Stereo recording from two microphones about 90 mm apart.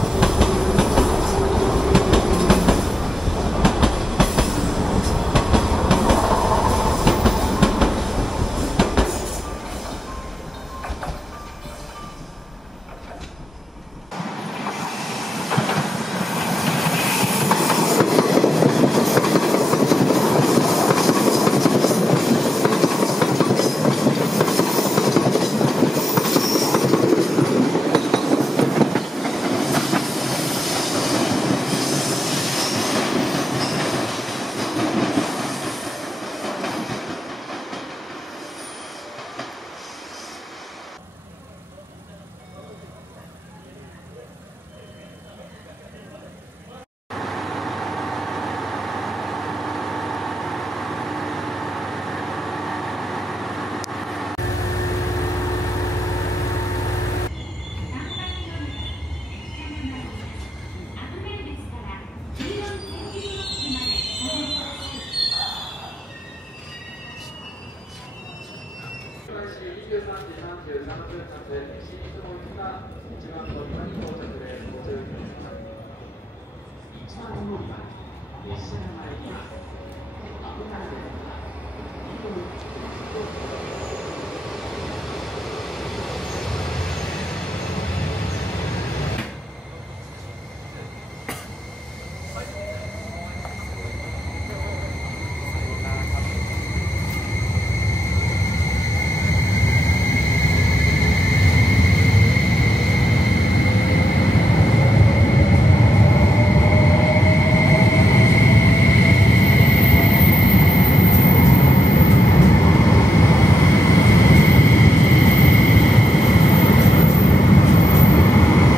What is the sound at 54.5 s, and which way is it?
Vehicle, 40° left (ahead or behind).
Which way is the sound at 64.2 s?
Centre (ahead or behind).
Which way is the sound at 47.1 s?
Centre (ahead or behind).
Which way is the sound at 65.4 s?
Centre (ahead or behind).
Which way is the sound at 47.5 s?
Centre (ahead or behind).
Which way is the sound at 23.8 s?
Centre (ahead or behind).